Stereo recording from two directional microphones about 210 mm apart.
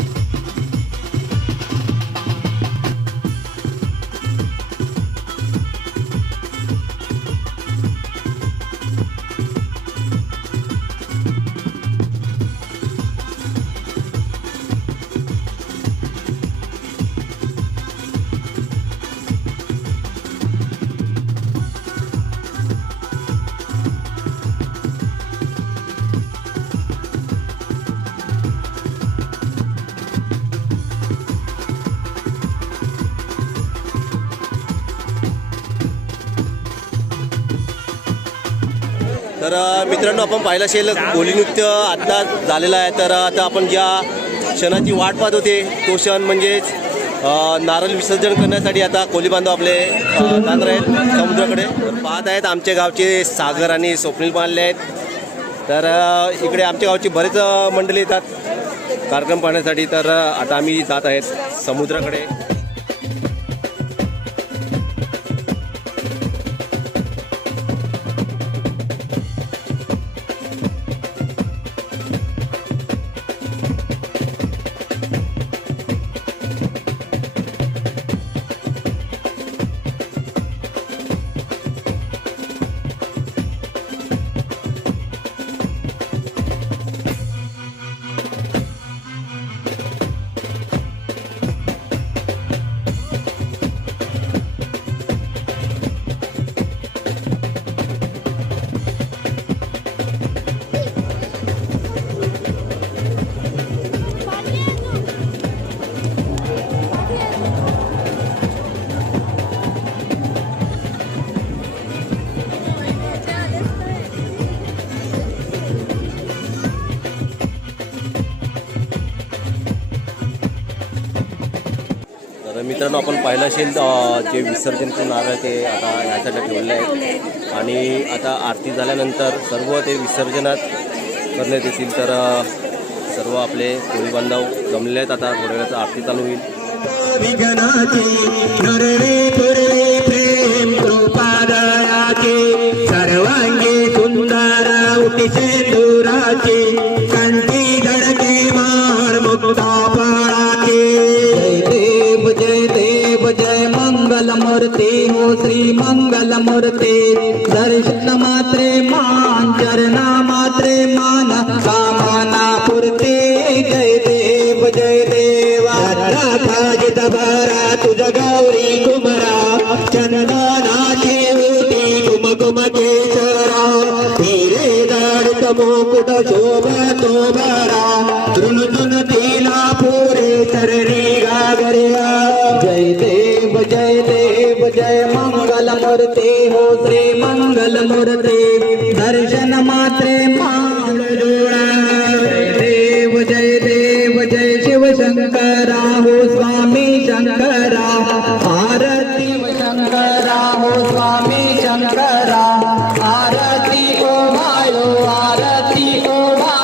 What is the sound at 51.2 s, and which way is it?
A man's voice, 15° left (ahead or behind).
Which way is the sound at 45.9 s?
5° right (ahead or behind).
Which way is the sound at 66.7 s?
65° right (ahead or behind).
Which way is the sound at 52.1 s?
Centre (ahead or behind).